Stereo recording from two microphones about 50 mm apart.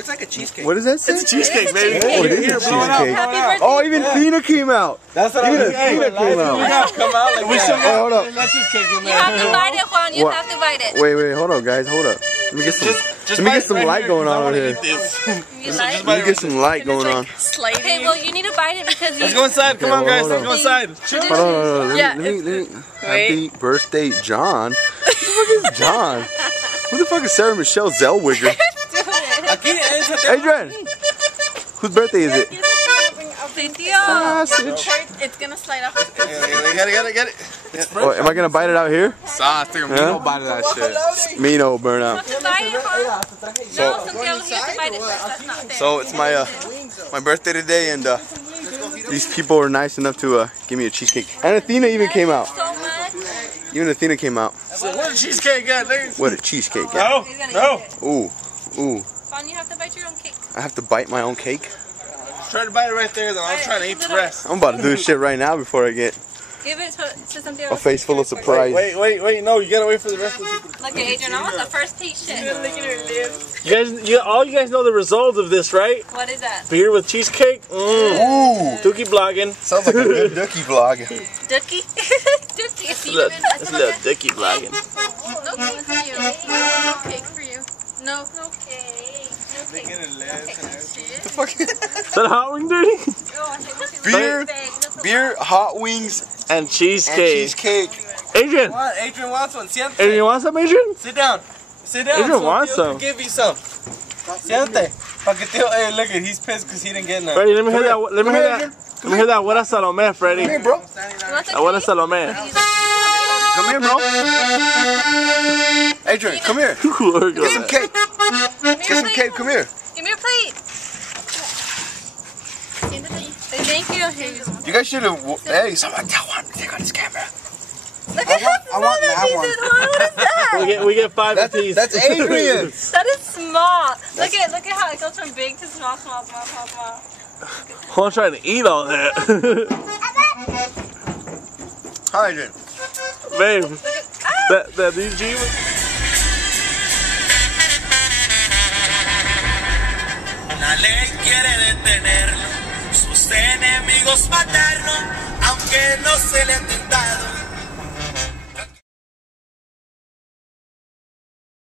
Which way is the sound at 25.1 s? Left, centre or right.
Right.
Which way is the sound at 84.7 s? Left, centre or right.
Left.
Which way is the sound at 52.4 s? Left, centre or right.
Right.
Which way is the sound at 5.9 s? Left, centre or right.
Left.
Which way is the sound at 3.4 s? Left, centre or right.
Centre.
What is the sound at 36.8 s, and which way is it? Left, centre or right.
Speech, centre.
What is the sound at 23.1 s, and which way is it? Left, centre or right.
Speech, centre.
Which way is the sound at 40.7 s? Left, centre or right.
Right.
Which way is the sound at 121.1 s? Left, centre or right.
Centre.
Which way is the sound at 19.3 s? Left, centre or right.
Right.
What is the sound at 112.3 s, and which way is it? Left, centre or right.
Speech, centre.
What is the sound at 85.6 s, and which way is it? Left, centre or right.
A man's voice, left.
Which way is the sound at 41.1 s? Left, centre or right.
Right.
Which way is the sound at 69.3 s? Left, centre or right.
Left.